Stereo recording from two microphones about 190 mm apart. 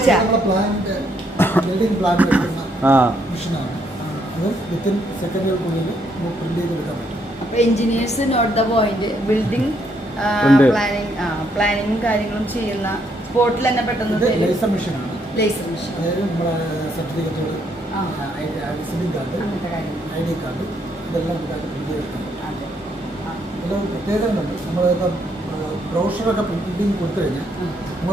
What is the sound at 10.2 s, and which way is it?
Speech, centre (ahead or behind).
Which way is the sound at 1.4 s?
10° left (ahead or behind).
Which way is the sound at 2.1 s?
10° right (ahead or behind).